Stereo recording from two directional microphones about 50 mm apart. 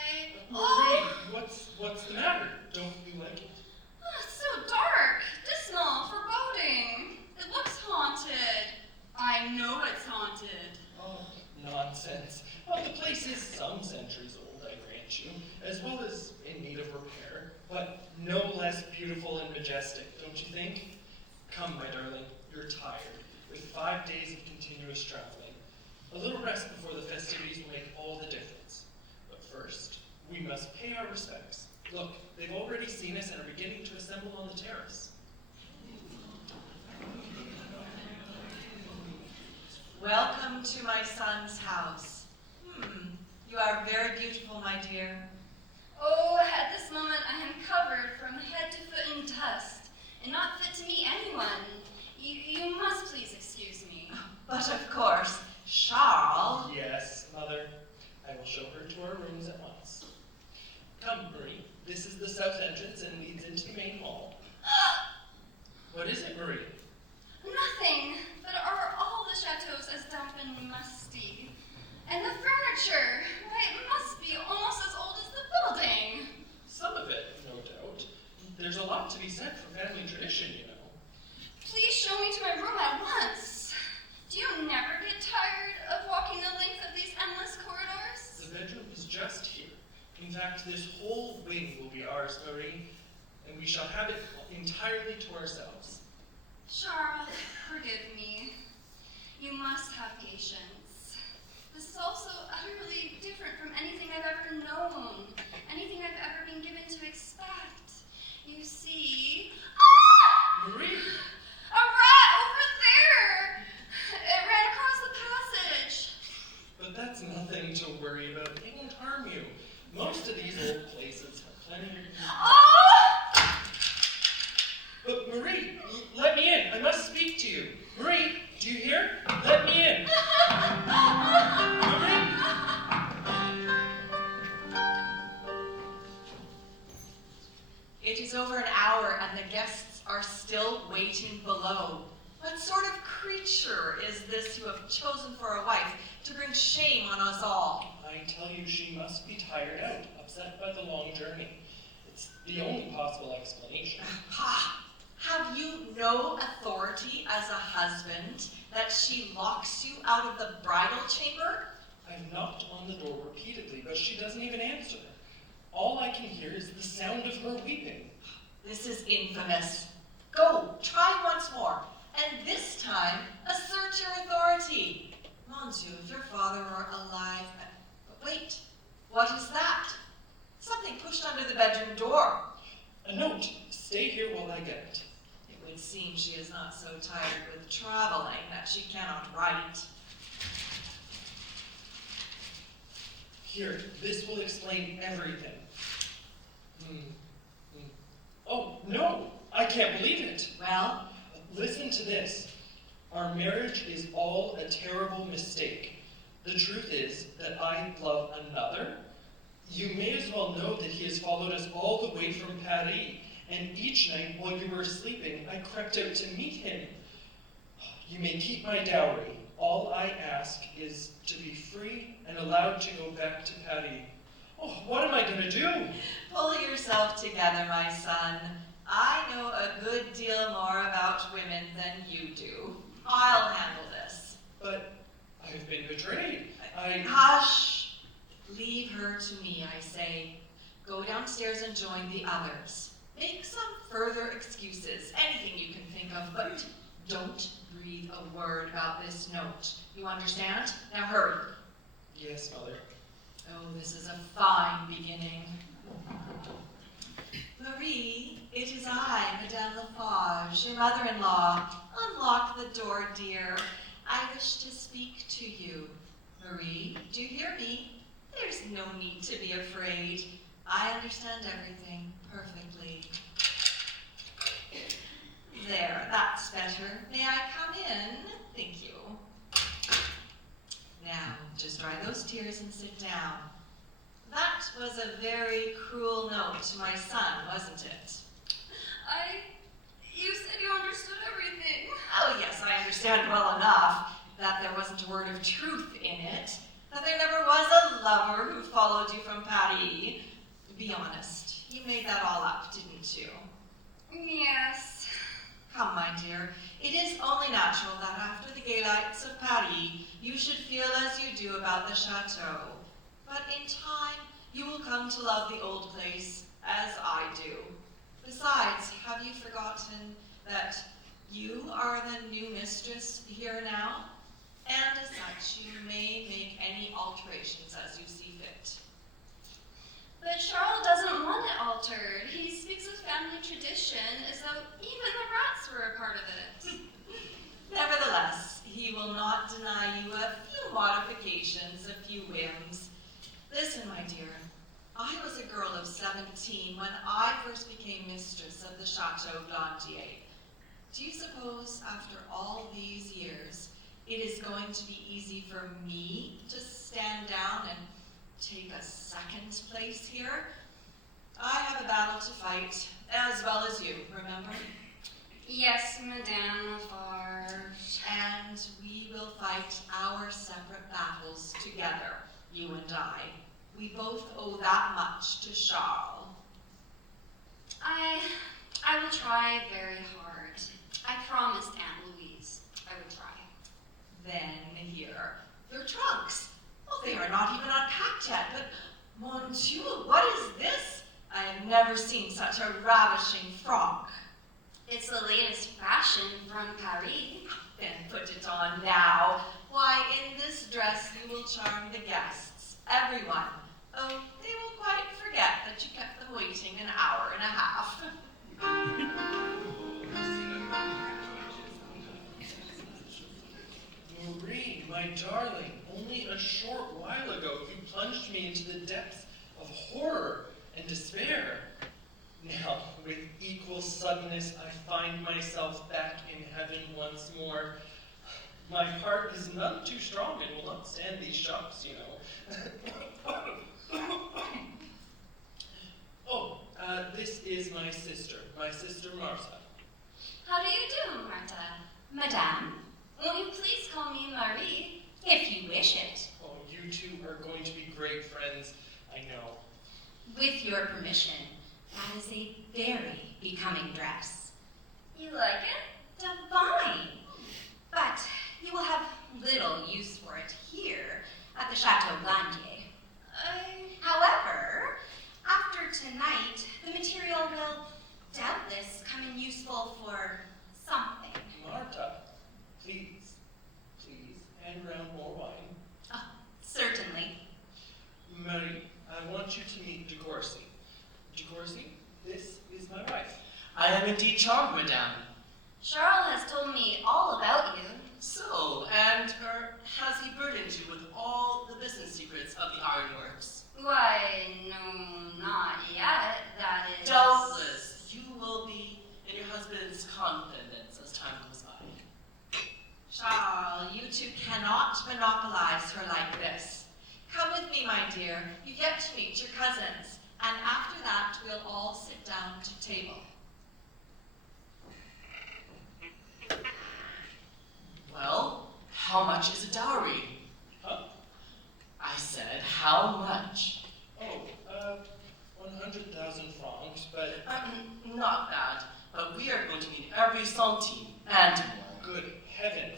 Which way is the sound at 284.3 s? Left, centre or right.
Right.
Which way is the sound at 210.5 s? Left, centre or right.
Right.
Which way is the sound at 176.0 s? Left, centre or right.
Right.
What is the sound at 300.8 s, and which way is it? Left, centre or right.
Speech, right.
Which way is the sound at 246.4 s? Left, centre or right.
Right.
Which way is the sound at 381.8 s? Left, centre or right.
Right.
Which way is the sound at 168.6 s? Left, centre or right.
Right.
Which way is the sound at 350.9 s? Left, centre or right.
Right.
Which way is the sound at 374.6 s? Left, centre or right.
Right.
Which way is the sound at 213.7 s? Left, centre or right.
Right.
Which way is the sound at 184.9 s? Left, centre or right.
Right.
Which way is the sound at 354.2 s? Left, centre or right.
Right.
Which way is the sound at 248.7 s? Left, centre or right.
Right.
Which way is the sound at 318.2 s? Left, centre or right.
Right.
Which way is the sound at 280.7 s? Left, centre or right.
Right.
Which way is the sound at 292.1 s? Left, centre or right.
Right.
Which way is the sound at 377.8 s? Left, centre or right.
Right.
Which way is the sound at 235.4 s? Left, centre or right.
Right.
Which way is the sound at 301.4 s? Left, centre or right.
Right.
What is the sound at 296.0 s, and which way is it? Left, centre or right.
A woman's voice, right.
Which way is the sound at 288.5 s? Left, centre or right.
Right.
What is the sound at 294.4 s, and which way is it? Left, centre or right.
A woman's voice, right.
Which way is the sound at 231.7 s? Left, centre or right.
Right.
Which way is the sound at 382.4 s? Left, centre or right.
Right.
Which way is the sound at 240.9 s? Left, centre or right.
Right.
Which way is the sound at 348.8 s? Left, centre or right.
Right.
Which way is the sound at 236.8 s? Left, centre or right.
Right.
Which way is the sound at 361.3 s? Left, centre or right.
Right.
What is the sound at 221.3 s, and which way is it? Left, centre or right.
A woman's voice, right.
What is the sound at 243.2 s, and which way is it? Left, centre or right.
A woman's voice, right.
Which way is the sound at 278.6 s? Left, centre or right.
Right.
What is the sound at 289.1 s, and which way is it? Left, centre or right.
A woman's voice, right.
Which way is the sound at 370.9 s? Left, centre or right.
Right.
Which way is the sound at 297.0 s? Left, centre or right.
Right.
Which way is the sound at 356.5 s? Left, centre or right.
Right.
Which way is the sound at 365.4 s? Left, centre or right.
Right.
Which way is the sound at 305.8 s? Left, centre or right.
Right.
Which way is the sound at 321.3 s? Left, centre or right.
Right.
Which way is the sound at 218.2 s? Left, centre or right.
Right.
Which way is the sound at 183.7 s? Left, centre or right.
Right.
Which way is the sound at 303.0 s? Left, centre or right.
Right.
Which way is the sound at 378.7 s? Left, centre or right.
Right.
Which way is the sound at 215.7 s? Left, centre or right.
Right.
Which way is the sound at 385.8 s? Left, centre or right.
Right.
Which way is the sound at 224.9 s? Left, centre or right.
Right.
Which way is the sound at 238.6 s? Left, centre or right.
Right.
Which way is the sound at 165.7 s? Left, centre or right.
Right.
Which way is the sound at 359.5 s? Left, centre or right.
Right.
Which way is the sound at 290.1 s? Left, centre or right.
Right.